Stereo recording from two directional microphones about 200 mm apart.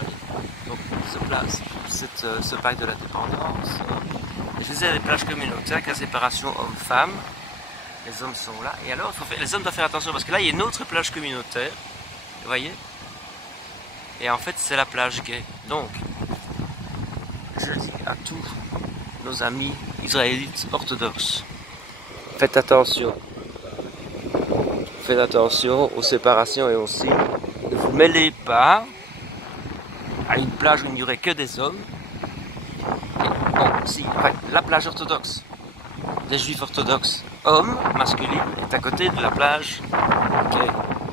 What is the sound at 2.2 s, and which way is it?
Speech, 15° left (ahead or behind).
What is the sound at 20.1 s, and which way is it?
Speech, centre (ahead or behind).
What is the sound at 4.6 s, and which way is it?
Speech, 10° left (ahead or behind).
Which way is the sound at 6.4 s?
15° right (ahead or behind).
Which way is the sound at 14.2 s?
Centre (ahead or behind).